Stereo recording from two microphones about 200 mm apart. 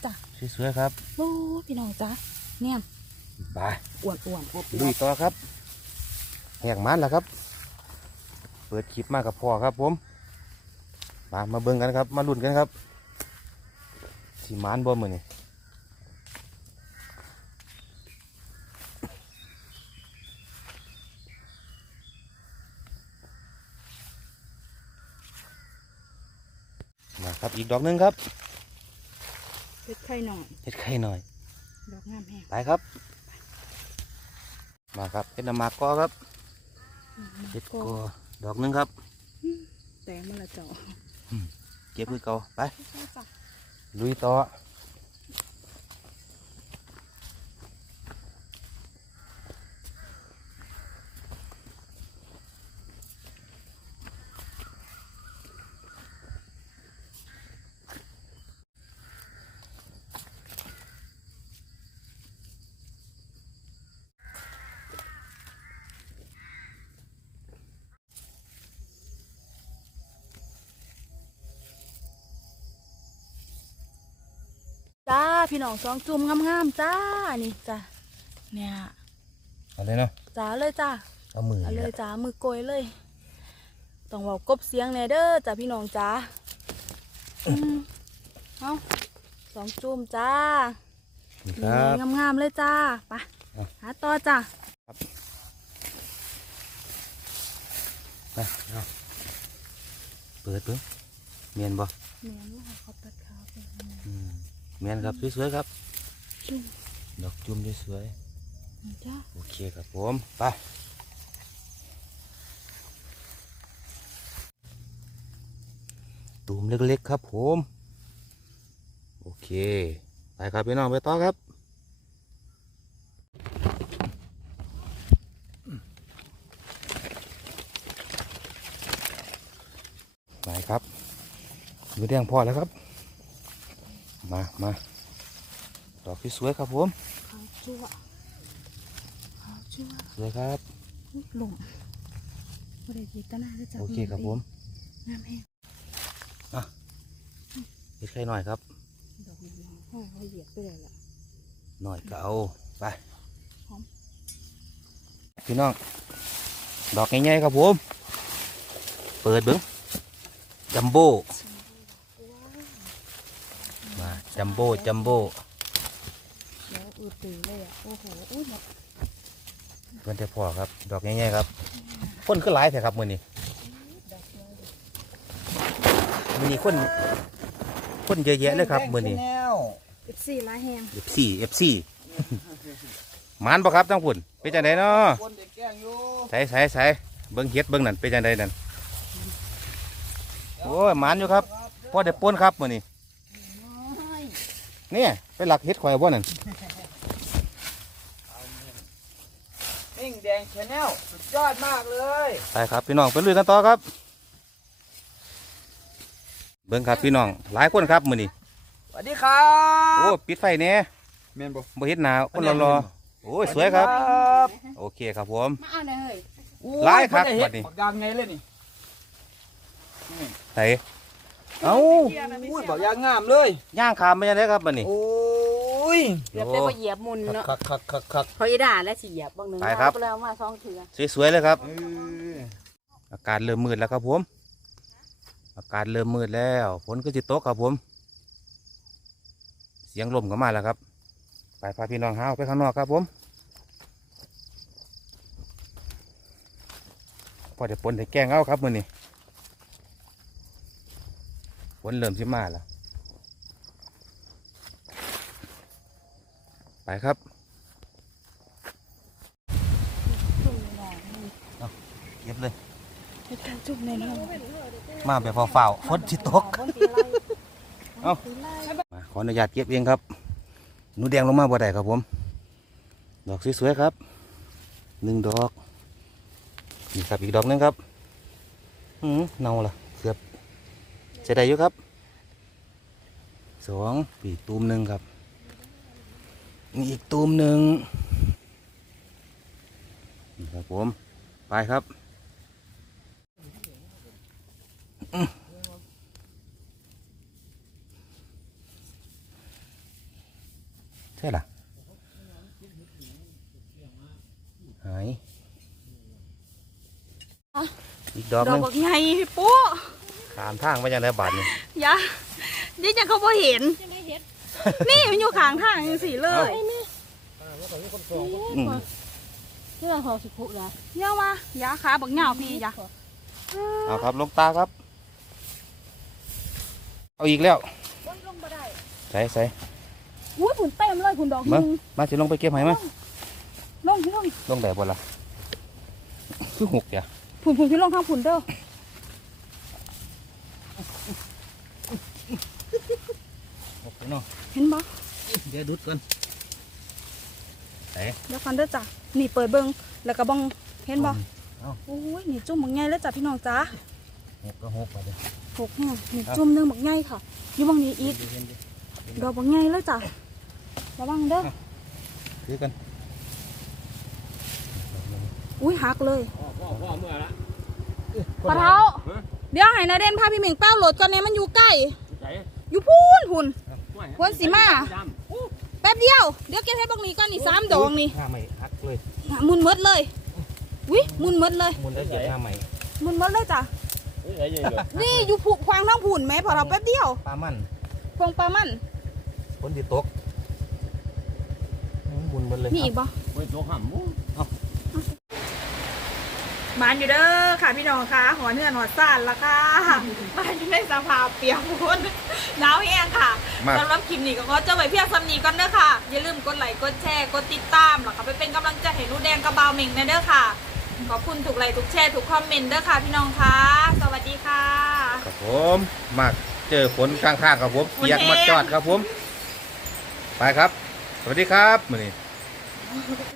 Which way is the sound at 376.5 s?
25° right (ahead or behind).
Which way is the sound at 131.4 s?
40° right (ahead or behind).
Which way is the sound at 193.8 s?
50° right (ahead or behind).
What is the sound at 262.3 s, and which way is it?
A man's voice, centre (ahead or behind).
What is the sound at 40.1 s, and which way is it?
Speech, 50° left (ahead or behind).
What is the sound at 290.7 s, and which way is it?
Speech, 5° right (ahead or behind).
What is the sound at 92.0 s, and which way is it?
Speech, centre (ahead or behind).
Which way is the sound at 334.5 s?
20° right (ahead or behind).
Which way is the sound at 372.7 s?
10° right (ahead or behind).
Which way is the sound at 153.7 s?
25° left (ahead or behind).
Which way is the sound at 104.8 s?
5° left (ahead or behind).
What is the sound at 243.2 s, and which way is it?
Walk, 20° right (ahead or behind).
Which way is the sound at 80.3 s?
5° right (ahead or behind).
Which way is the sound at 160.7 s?
5° right (ahead or behind).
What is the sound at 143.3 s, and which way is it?
Speech, 50° left (ahead or behind).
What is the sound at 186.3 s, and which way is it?
Speech, centre (ahead or behind).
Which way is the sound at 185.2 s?
30° right (ahead or behind).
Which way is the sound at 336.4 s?
25° right (ahead or behind).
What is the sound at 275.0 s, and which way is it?
Speech, 20° right (ahead or behind).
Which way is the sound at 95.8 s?
45° right (ahead or behind).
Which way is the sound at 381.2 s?
25° right (ahead or behind).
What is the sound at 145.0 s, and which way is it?
Speech, 50° left (ahead or behind).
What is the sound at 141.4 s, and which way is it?
Speech, 45° left (ahead or behind).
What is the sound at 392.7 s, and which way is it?
Speech, 20° right (ahead or behind).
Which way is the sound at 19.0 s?
15° left (ahead or behind).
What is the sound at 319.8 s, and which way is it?
Speech, 30° right (ahead or behind).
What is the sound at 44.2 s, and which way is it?
Speech, 15° right (ahead or behind).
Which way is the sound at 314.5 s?
Centre (ahead or behind).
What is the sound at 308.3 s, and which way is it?
Speech, 5° right (ahead or behind).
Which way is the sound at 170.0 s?
5° left (ahead or behind).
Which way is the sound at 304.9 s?
10° right (ahead or behind).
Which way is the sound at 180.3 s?
55° left (ahead or behind).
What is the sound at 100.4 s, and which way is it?
Speech, centre (ahead or behind).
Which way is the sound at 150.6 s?
45° left (ahead or behind).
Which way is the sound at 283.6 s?
10° right (ahead or behind).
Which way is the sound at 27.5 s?
Centre (ahead or behind).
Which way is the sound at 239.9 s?
Centre (ahead or behind).